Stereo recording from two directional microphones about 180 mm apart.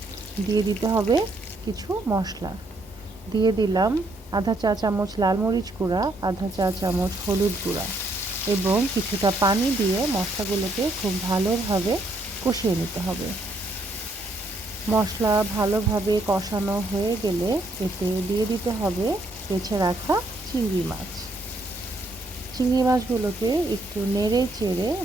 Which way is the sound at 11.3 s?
20° right (ahead or behind).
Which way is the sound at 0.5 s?
20° right (ahead or behind).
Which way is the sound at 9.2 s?
25° right (ahead or behind).